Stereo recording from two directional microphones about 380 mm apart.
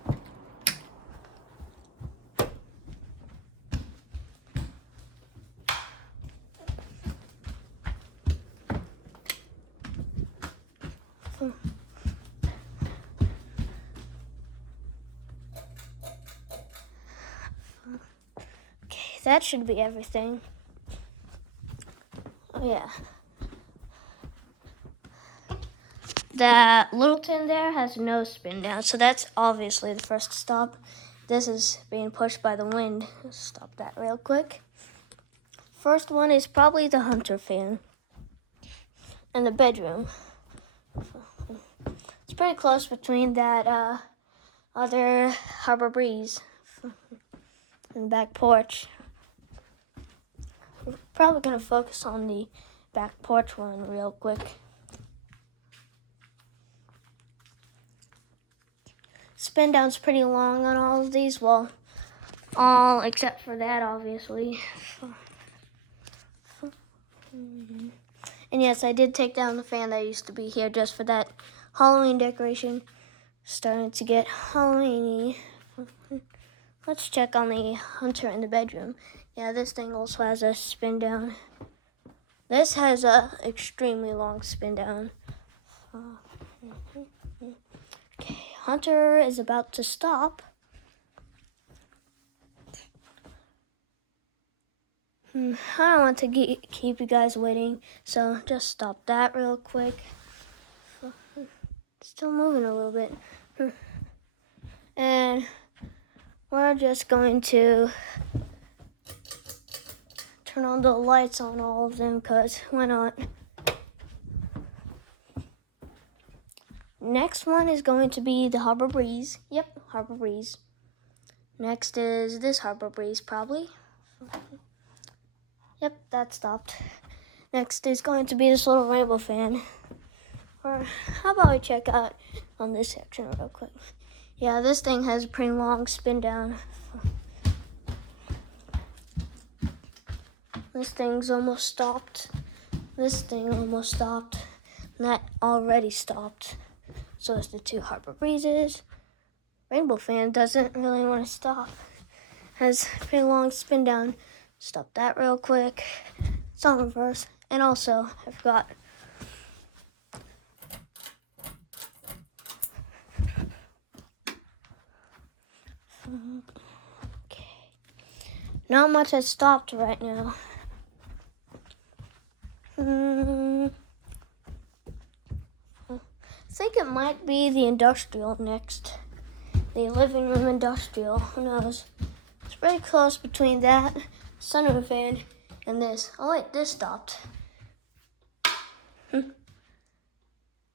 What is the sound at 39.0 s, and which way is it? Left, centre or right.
A woman's voice, centre.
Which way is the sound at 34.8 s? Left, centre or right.
Centre.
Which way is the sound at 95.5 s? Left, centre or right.
Centre.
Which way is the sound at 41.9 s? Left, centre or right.
Centre.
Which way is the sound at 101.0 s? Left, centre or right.
Right.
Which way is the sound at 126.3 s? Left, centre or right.
Right.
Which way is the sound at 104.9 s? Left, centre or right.
Centre.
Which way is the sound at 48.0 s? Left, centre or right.
Centre.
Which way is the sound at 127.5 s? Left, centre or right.
Centre.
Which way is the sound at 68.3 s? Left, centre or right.
Right.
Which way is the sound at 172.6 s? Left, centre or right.
Centre.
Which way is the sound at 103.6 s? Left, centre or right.
Right.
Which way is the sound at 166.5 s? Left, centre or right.
Centre.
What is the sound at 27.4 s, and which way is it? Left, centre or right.
Speech, centre.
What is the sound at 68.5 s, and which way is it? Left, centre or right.
Speech, centre.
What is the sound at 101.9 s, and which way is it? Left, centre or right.
A woman's voice, right.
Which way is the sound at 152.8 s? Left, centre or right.
Centre.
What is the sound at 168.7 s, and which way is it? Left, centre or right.
Speech, centre.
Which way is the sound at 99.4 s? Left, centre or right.
Right.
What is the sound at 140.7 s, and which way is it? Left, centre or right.
A woman's voice, centre.